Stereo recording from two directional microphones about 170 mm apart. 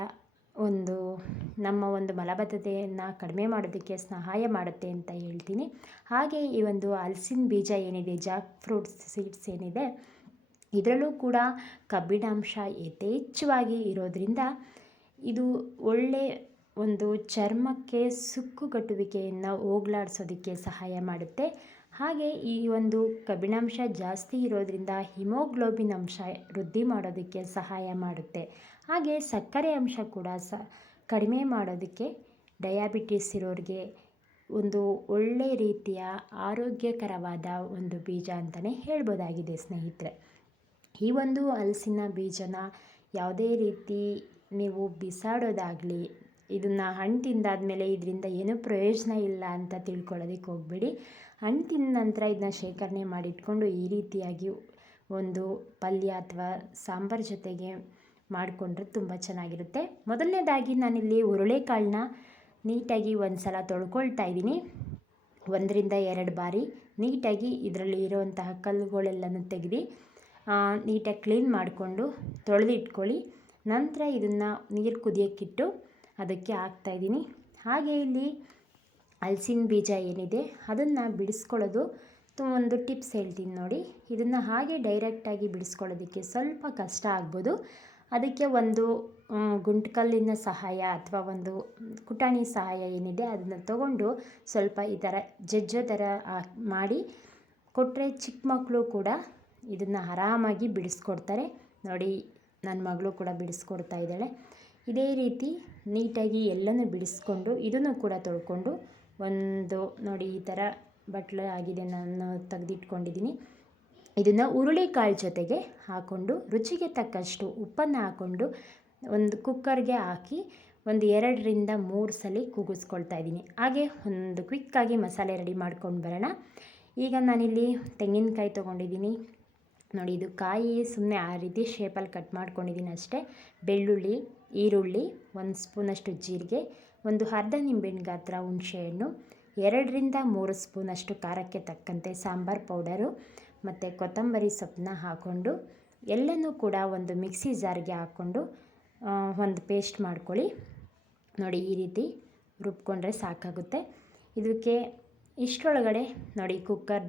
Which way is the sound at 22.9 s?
15° right (ahead or behind).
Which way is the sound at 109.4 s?
15° right (ahead or behind).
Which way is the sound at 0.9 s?
20° right (ahead or behind).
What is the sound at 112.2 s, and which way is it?
A woman's voice, 20° right (ahead or behind).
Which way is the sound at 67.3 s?
15° right (ahead or behind).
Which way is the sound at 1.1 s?
5° right (ahead or behind).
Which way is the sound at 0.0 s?
20° right (ahead or behind).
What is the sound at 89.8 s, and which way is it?
A woman's voice, 20° right (ahead or behind).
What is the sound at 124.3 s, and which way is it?
A woman's voice, 15° right (ahead or behind).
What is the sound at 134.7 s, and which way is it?
A woman's voice, 10° right (ahead or behind).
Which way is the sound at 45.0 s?
15° right (ahead or behind).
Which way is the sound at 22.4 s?
10° right (ahead or behind).